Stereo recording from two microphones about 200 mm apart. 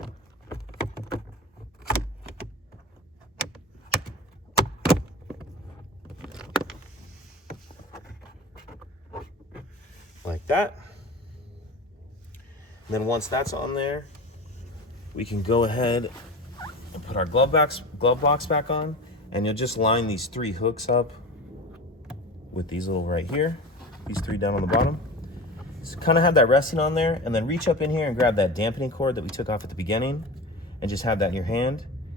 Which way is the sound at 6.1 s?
Centre (ahead or behind).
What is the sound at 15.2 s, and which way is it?
Speech, 25° left (ahead or behind).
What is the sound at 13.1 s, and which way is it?
Speech, 15° left (ahead or behind).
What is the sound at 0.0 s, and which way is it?
Rowboat, 15° left (ahead or behind).